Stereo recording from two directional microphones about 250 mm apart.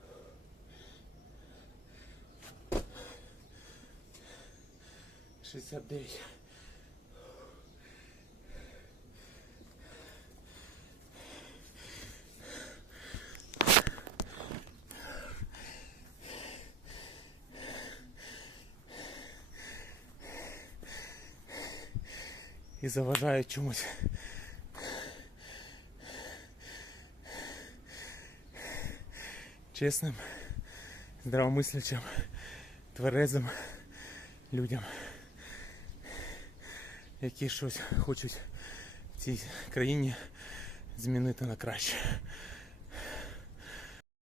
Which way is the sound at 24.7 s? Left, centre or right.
Centre.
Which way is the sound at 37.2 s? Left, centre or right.
Centre.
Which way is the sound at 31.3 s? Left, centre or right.
Centre.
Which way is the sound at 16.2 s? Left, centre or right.
Left.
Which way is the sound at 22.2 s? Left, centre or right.
Centre.